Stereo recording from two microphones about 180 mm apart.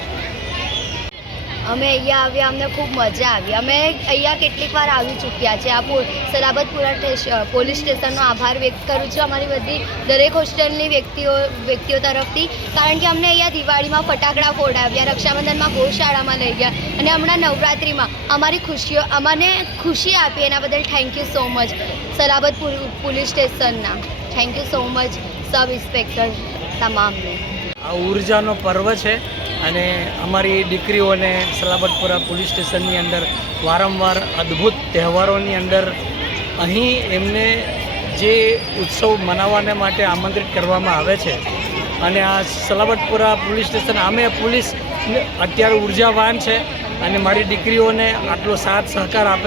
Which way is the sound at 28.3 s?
15° right (ahead or behind).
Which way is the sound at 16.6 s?
25° right (ahead or behind).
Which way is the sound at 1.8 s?
20° right (ahead or behind).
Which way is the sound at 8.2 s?
20° right (ahead or behind).